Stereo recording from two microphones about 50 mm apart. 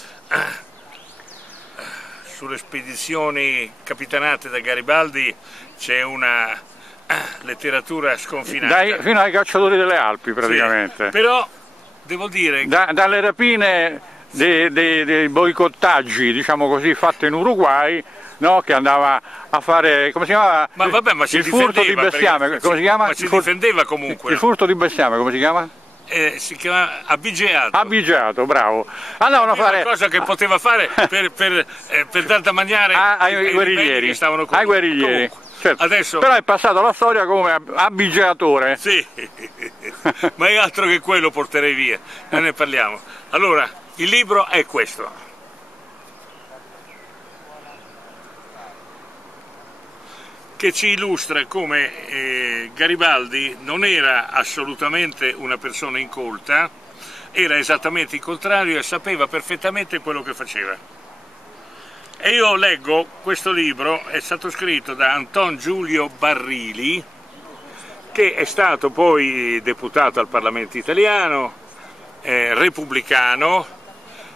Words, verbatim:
Sulle spedizioni capitanate da Garibaldi c'è una letteratura sconfinata. Dai, fino ai cacciatori delle Alpi praticamente. Sì, però devo dire... Che... Da, dalle rapine dei, dei, dei boicottaggi, diciamo così, fatte in Uruguay, no? Che andava a fare, come si chiamava? Ma vabbè, ma si il furto di bestiame, perché, come si chiama? Ma si difendeva comunque. Il furto di bestiame, come si chiama? Eh, si chiama abigeato. Abigeato, bravo. Andavano a fare cosa che poteva fare per, per, eh, per dar da mangiare ah, ai, ai guerriglieri che stavano con ai guerriglieri. Certo. Adesso... Però è passato la storia come abigeatore. Sì, ma è altro che quello porterei via, non ne parliamo. Allora, il libro è questo. Che ci illustra come eh, Garibaldi non era assolutamente una persona incolta, era esattamente il contrario e sapeva perfettamente quello che faceva. E io leggo questo libro, è stato scritto da Anton Giulio Barili, che è stato poi deputato al Parlamento italiano, eh, repubblicano,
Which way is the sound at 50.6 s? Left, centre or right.
Centre.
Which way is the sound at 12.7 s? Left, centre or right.
Centre.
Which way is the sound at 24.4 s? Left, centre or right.
Right.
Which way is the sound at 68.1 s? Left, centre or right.
Centre.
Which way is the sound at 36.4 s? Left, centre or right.
Right.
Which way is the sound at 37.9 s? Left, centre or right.
Right.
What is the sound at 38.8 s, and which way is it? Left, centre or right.
Speech, centre.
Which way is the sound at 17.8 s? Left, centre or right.
Right.